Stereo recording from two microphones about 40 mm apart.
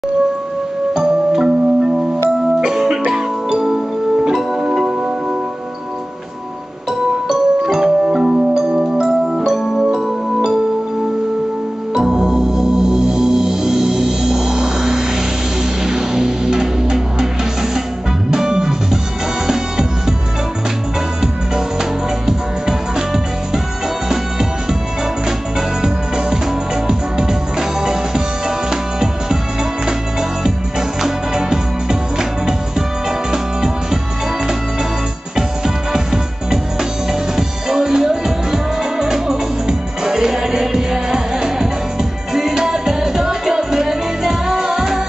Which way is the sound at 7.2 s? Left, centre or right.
Centre.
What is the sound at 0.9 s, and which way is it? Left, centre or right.
Music, centre.